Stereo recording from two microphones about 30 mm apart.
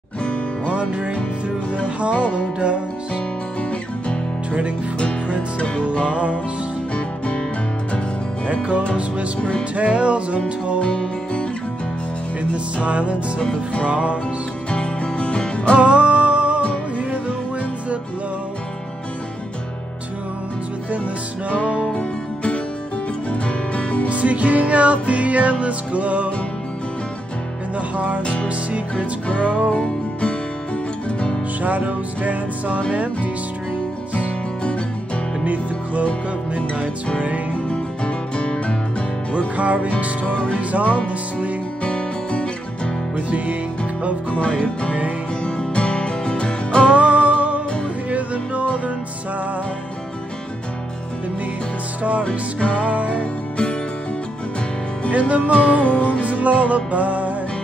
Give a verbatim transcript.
Wandering through the hollow dust, treading footprints of the lost, echoes whisper tales untold in the silence of the frost. Oh, hear the winds that blow, tunes within the snow, seeking out the endless glow in the hearts where secrets grow. Shadows dance on empty streets beneath the cloak of midnight's rain. We're carving stories on the sleep with the ink of quiet pain. Oh, hear the northern sigh beneath the starry sky, in the moon's lullaby.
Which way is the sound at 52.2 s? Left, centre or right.
Left.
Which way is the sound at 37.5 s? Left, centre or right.
Left.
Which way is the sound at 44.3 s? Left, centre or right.
Left.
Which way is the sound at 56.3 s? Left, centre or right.
Right.